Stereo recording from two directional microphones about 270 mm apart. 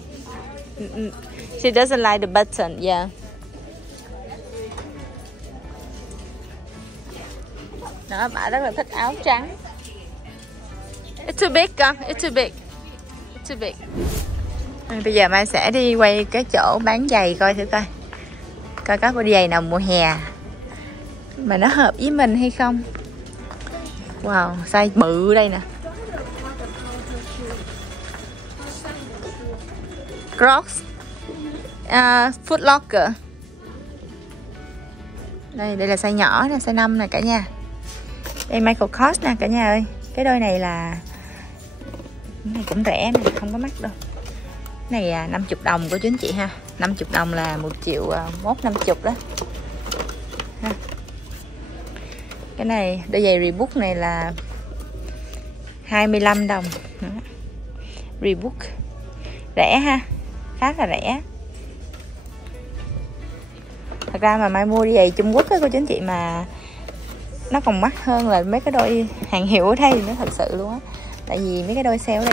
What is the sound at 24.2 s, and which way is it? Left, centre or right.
A woman's voice, centre.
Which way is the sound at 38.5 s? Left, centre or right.
Centre.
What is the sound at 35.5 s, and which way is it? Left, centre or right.
A woman's voice, centre.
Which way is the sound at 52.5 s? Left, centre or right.
Centre.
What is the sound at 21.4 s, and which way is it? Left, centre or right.
A woman's voice, centre.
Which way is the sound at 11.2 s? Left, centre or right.
Centre.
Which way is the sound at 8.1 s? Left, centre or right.
Centre.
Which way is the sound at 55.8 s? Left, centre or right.
Centre.